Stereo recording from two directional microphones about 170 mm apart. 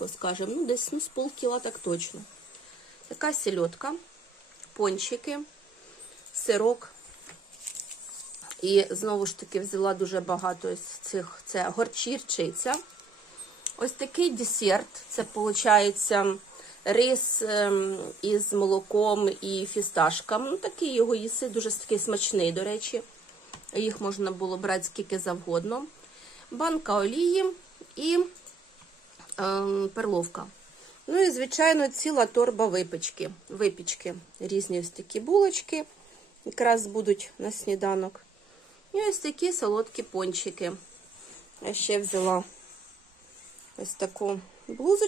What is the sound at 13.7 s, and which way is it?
Speech, 5° right (ahead or behind).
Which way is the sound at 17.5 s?
30° left (ahead or behind).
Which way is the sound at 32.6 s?
Centre (ahead or behind).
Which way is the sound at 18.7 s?
5° left (ahead or behind).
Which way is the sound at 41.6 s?
10° left (ahead or behind).